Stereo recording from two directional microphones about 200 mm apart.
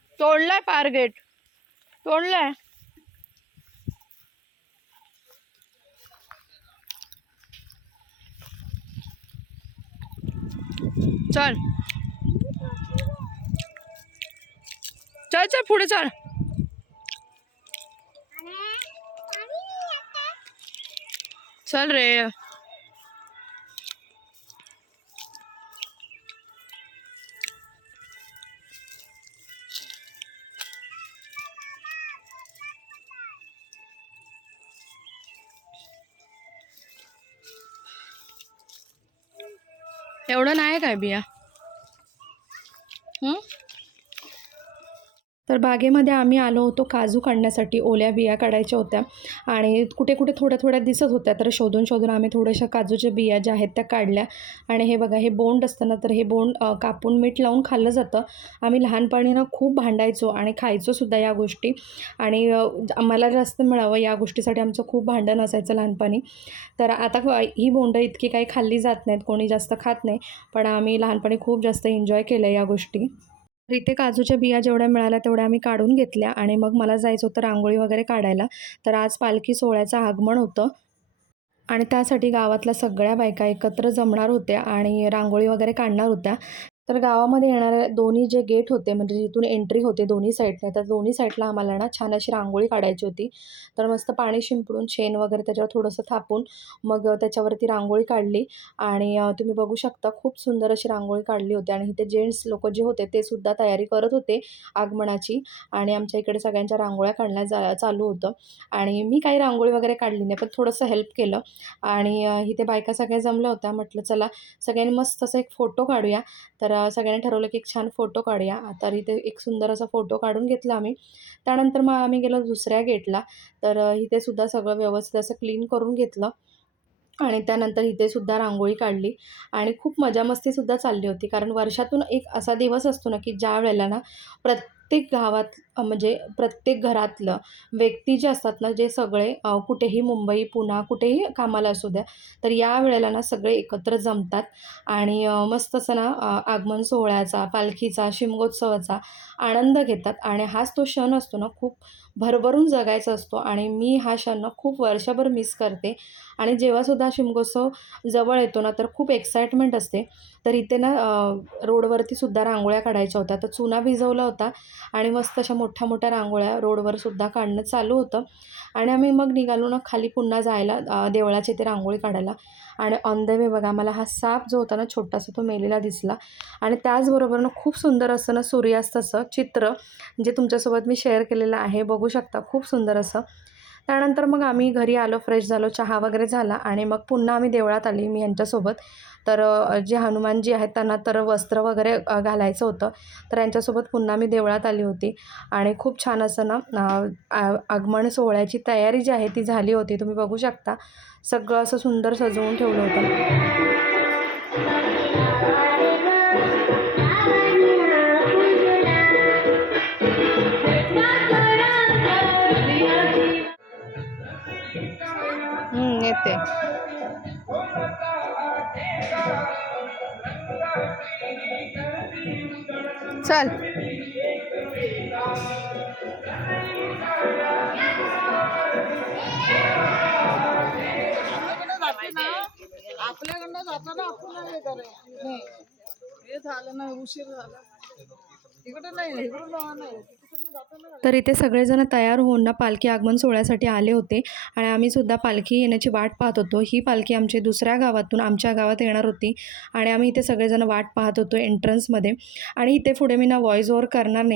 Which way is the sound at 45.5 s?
45° right (ahead or behind).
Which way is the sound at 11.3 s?
Centre (ahead or behind).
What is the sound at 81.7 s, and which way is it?
A woman's voice, 45° right (ahead or behind).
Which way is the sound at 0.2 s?
Centre (ahead or behind).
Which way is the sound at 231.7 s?
5° right (ahead or behind).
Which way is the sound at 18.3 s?
45° left (ahead or behind).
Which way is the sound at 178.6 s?
5° right (ahead or behind).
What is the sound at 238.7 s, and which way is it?
Speech, centre (ahead or behind).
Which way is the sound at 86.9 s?
30° right (ahead or behind).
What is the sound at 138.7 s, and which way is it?
Speech, 30° right (ahead or behind).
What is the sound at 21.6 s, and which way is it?
Speech, 10° left (ahead or behind).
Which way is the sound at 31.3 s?
50° left (ahead or behind).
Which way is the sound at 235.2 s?
Centre (ahead or behind).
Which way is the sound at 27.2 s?
10° left (ahead or behind).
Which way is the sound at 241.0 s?
55° right (ahead or behind).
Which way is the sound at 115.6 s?
30° right (ahead or behind).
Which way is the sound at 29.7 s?
Centre (ahead or behind).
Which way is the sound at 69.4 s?
40° right (ahead or behind).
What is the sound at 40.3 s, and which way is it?
Speech, centre (ahead or behind).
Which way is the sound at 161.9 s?
35° right (ahead or behind).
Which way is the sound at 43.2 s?
5° left (ahead or behind).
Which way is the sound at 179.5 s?
25° right (ahead or behind).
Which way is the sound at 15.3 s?
5° left (ahead or behind).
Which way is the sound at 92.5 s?
30° right (ahead or behind).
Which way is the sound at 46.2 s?
45° right (ahead or behind).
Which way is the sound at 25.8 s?
20° left (ahead or behind).